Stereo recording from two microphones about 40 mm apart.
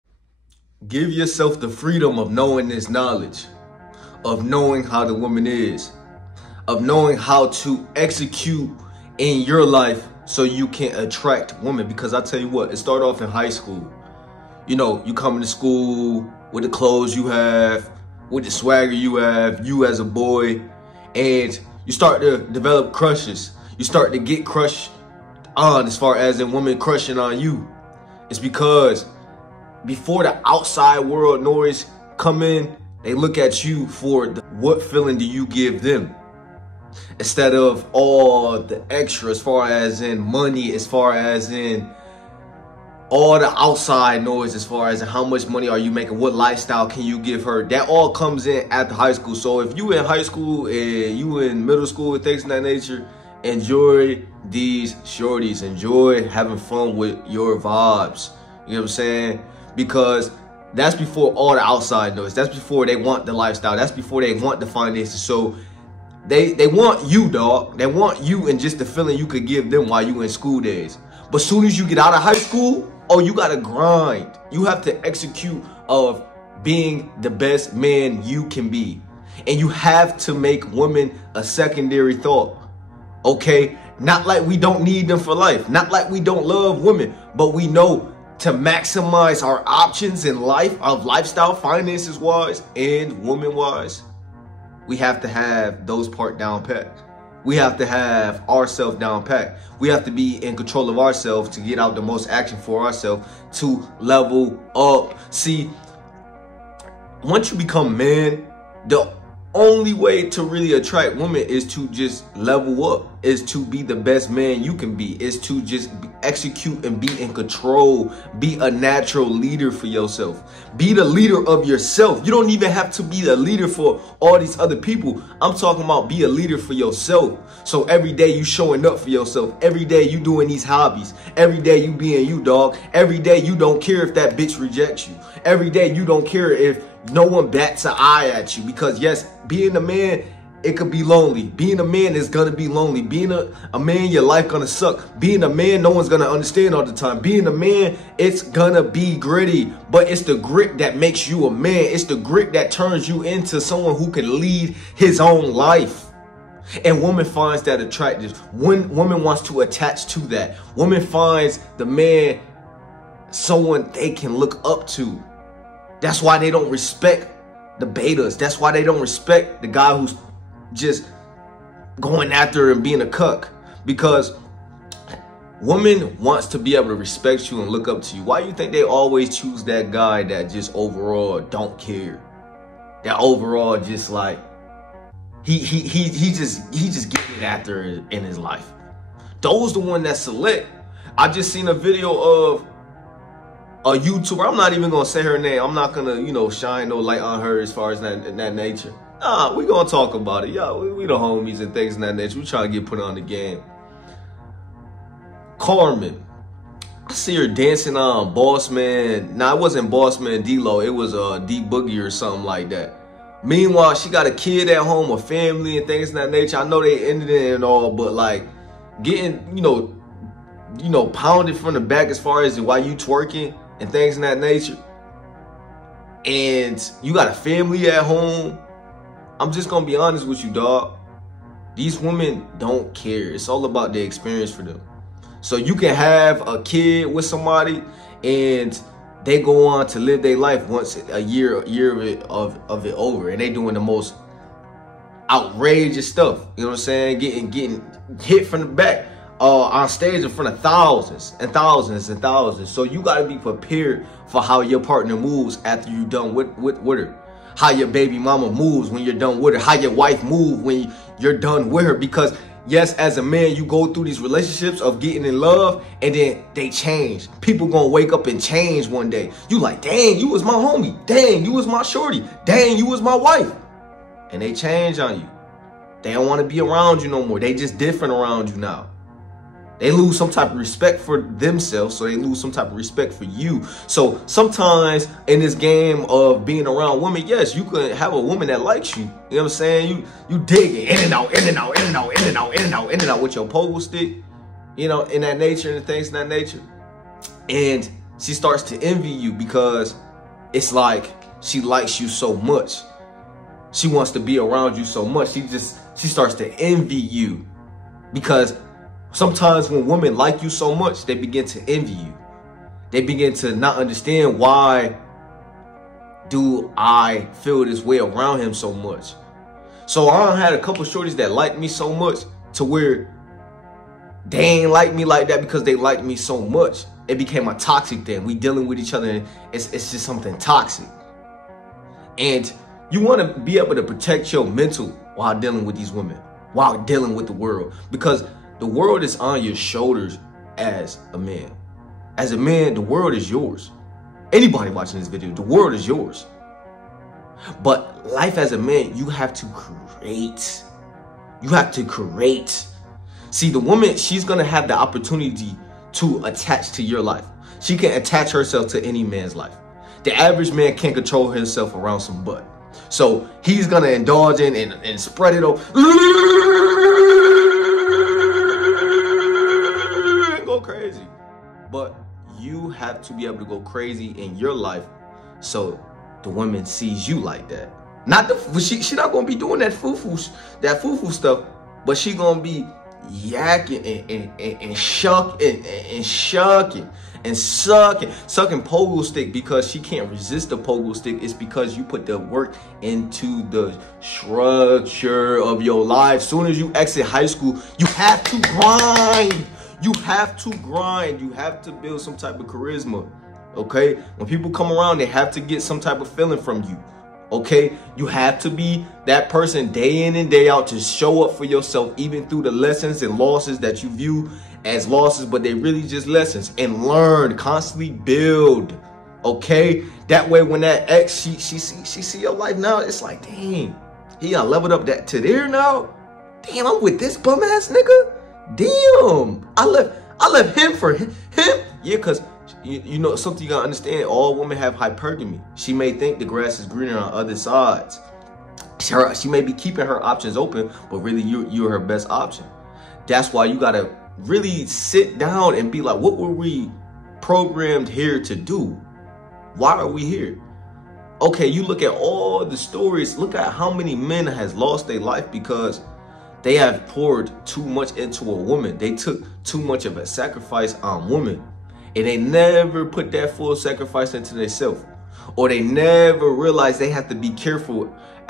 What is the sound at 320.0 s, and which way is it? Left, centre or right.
A man's voice, right.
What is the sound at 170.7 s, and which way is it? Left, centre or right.
Speech, centre.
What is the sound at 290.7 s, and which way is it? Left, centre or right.
Speech, right.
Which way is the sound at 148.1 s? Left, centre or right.
Centre.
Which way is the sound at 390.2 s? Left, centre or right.
Centre.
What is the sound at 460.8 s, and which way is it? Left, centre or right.
Speech, right.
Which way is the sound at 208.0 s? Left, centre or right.
Right.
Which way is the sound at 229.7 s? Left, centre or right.
Right.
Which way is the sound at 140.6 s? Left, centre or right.
Centre.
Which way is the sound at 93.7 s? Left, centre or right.
Centre.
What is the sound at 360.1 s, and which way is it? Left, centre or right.
Speech, right.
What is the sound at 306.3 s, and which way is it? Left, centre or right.
A man's voice, right.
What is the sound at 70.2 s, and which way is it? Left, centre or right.
A man's voice, centre.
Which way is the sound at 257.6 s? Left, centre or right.
Centre.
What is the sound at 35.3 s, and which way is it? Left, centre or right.
Speech, centre.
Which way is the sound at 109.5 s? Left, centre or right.
Right.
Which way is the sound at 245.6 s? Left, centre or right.
Centre.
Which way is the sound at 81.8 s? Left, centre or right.
Right.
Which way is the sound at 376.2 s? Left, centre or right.
Right.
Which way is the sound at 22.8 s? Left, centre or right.
Centre.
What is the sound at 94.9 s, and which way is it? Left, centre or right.
Speech, centre.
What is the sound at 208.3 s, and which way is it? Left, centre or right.
Speech, centre.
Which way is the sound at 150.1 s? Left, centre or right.
Right.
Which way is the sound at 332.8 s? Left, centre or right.
Right.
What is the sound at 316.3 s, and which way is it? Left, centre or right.
A man's voice, centre.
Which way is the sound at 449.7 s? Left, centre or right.
Centre.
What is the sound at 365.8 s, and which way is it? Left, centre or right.
Speech, centre.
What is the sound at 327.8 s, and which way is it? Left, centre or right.
Speech, centre.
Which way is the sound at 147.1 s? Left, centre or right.
Right.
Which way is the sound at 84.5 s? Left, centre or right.
Centre.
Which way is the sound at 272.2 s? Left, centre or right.
Centre.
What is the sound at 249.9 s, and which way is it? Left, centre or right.
Speech, left.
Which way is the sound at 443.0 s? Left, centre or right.
Right.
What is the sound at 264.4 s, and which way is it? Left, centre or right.
Speech, right.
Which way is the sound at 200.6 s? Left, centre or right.
Right.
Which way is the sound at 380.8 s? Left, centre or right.
Centre.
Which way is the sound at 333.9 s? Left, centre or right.
Right.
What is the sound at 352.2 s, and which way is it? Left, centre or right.
Speech, right.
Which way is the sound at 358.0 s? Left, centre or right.
Centre.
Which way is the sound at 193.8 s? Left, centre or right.
Right.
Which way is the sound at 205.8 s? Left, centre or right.
Centre.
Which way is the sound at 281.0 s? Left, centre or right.
Centre.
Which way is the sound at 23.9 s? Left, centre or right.
Right.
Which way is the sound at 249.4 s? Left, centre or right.
Centre.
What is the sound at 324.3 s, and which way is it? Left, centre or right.
A man's voice, centre.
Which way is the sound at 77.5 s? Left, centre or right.
Centre.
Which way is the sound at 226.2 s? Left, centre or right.
Centre.